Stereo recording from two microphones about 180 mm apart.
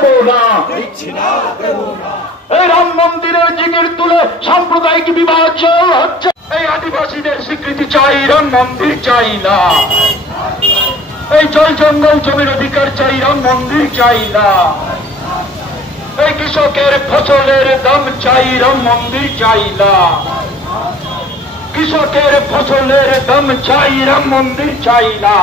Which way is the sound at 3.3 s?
30° left (ahead or behind).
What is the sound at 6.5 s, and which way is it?
A man's voice, centre (ahead or behind).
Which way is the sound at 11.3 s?
5° left (ahead or behind).